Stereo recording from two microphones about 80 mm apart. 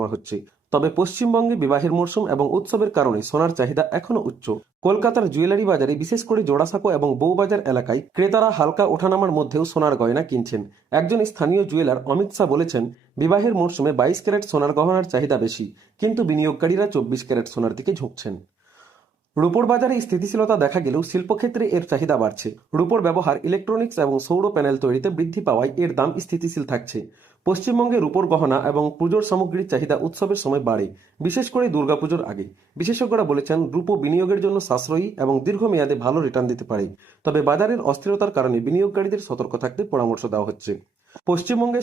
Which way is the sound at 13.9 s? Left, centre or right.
Right.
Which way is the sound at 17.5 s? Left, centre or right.
Right.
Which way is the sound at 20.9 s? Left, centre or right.
Right.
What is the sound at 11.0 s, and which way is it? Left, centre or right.
Speech, right.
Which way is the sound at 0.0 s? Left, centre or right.
Right.